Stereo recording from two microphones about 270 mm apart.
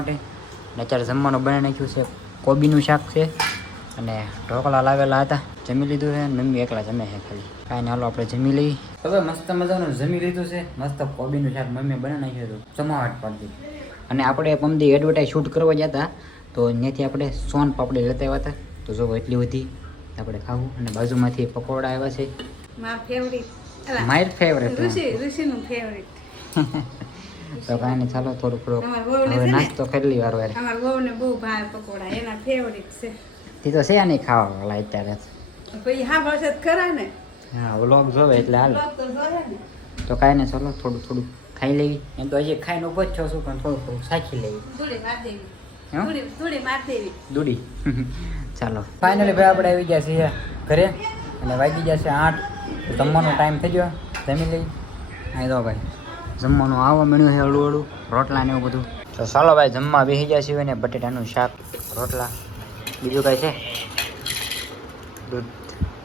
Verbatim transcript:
ને અત્યારે જમવાનું બનાવી નાખ્યું છે. કોબીનું શાક છે અને ઢોકળા લાવેલા હતા. જમી લીધું છે. મમ્મી એકલા જમે છે ખાલી. કાંઈ હાલો આપણે જમી લઈએ. હવે મસ્ત મજાનું જમી લીધું છે. મસ્ત કોબીનું શાક મમ્મીએ બનાવી નાખ્યું હતું. જમાવટ પાડી. અને આપણે પમદી એડવર્ટાઈઝ શૂટ કરવા ગયા હતા તો ત્યાંથી આપણે સોન પાપડી લેતા આવ્યા હતા. તો જો એટલી બધી આપણે ખાવું. અને બાજુમાંથી પકોડા આવ્યા છે. મારા ફેવરિટ મારી ફેવરિટ ઋષિ ઋષિનું ફેવરિટ. તો કાંઈ નહીં ચાલો થોડું થોડું હવે નાસ્તો કરી લઈ વાર વાર. અમારા બહુને બહુ ભાવે પકોડા. એના ફેવરિટ છે. તે તો છે નહીં ખાવા વાળા અત્યારે. પછી હા ભાષા ખરા ને. હા વ્લોગ જોવે એટલે હાલ. તો કાંઈ નહીં ચાલો થોડું થોડું ખાઈ લેવી. એમ તો હજી ખાઈને ઉભો જ છો શું પણ થોડું થોડું સાખી લેવી. દૂડી ચાલો ફાઇનલી ભાઈ આપણે આવી ગયા છીએ ઘરે અને વાગી ગયા છે આઠ. જમવાનો ટાઈમ થઈ ગયો. જમી લઈ. હા તો ભાઈ જમવાનું આવવા મળ્યું છે હળું હળું. રોટલા ને એવું બધું. તો ચાલો ભાઈ જમવા બેસી ગયા છીએ ને બટેટાનું શાક રોટલા બીજું કાંઈ છે દૂધ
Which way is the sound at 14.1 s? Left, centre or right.
Centre.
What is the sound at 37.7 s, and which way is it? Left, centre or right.
Speech, left.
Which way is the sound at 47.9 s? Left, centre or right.
Centre.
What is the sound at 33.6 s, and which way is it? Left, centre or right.
Speech, centre.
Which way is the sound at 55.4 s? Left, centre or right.
Centre.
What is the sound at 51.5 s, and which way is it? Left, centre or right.
A man's voice, centre.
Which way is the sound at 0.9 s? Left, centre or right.
Centre.